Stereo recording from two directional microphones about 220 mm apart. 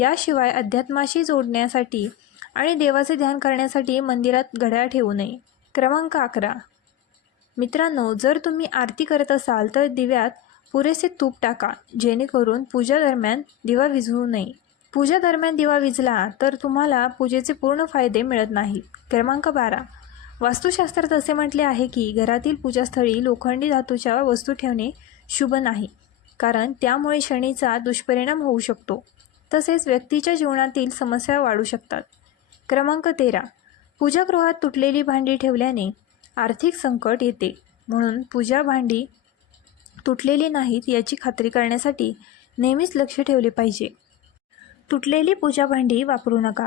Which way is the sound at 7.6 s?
35° left (ahead or behind).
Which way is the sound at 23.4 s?
35° left (ahead or behind).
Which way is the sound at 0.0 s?
35° left (ahead or behind).